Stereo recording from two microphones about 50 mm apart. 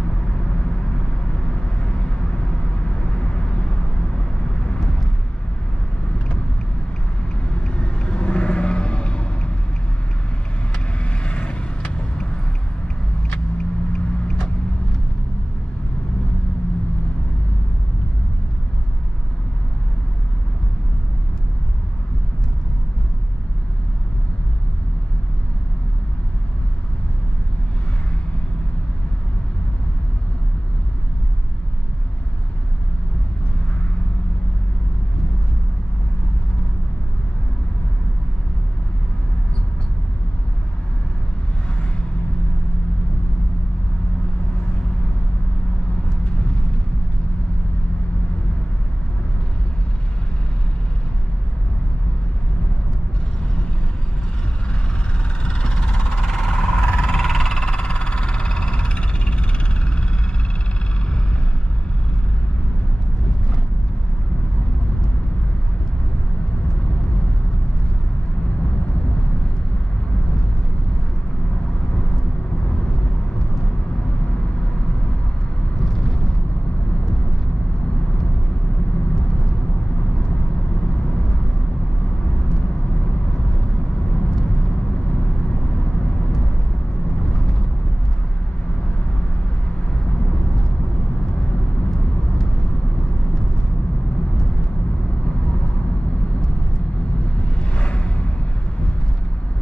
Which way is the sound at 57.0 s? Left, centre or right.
Centre.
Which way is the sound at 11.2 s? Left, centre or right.
Left.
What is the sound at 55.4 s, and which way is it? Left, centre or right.
Vehicle, centre.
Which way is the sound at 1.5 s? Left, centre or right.
Centre.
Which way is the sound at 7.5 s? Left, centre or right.
Centre.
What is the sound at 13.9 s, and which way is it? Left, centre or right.
Vehicle, centre.